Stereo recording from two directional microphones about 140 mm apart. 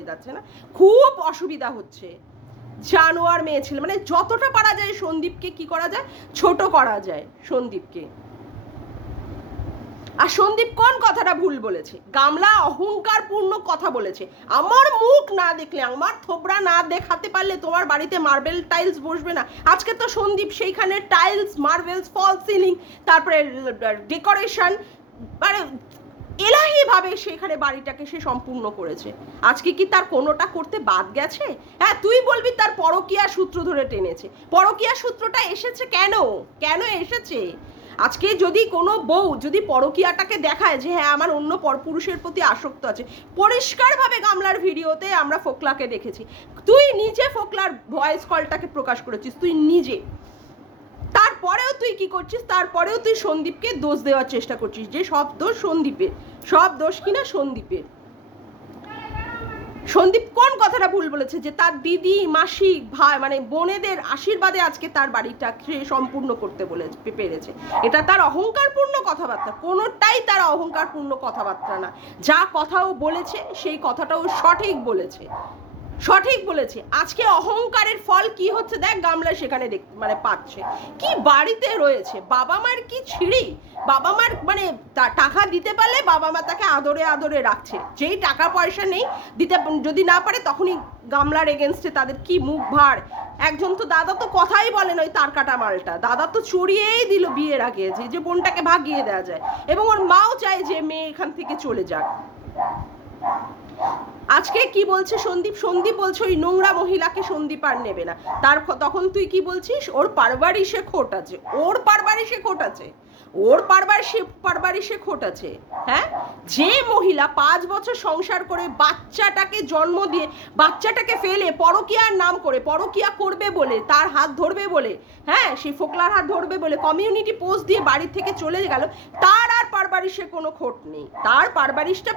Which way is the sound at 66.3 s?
25° right (ahead or behind).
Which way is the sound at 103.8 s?
15° right (ahead or behind).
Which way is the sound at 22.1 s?
15° right (ahead or behind).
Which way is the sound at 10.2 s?
15° right (ahead or behind).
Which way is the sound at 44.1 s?
20° right (ahead or behind).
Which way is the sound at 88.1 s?
15° right (ahead or behind).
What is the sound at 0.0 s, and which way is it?
A woman's voice, 20° right (ahead or behind).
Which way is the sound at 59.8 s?
15° right (ahead or behind).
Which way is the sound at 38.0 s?
15° right (ahead or behind).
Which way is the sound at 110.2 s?
15° right (ahead or behind).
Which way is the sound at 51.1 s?
15° right (ahead or behind).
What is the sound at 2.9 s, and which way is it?
A woman's voice, 20° right (ahead or behind).